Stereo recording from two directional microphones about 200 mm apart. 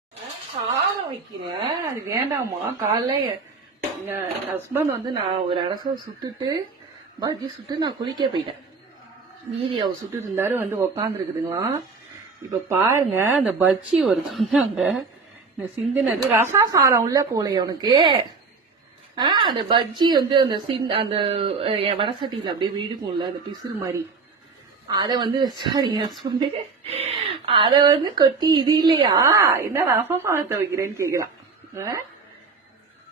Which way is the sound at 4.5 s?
10° right (ahead or behind).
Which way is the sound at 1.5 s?
20° right (ahead or behind).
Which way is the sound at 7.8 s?
20° right (ahead or behind).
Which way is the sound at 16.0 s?
15° right (ahead or behind).